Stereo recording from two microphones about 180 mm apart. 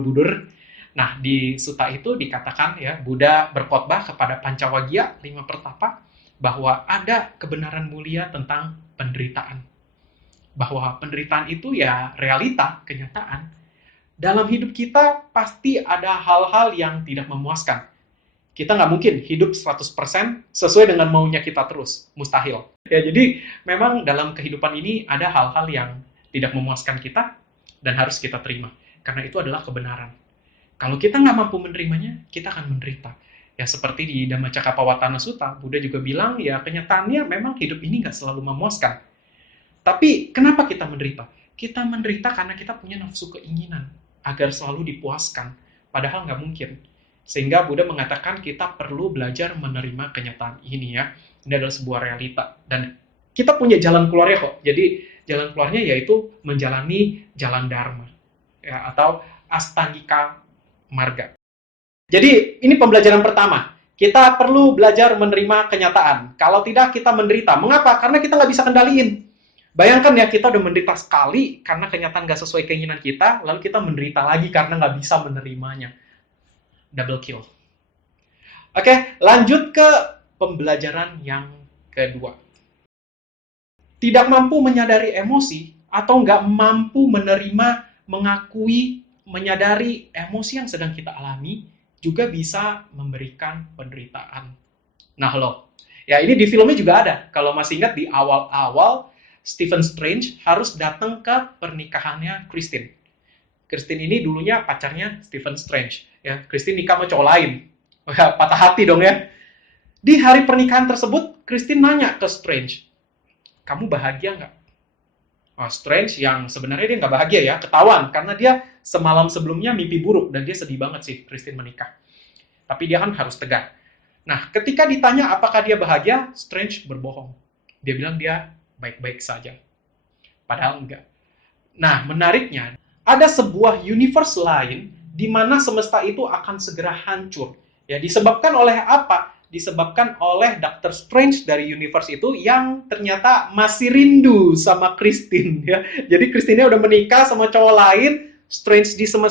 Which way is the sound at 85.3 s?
50° right (ahead or behind).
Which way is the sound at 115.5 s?
50° right (ahead or behind).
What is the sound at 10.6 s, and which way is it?
Speech, 50° right (ahead or behind).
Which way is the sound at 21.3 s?
50° right (ahead or behind).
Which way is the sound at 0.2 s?
45° right (ahead or behind).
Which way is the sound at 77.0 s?
50° right (ahead or behind).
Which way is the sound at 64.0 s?
45° right (ahead or behind).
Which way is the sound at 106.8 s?
50° right (ahead or behind).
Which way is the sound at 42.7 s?
45° right (ahead or behind).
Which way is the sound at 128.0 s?
55° right (ahead or behind).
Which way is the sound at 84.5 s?
45° right (ahead or behind).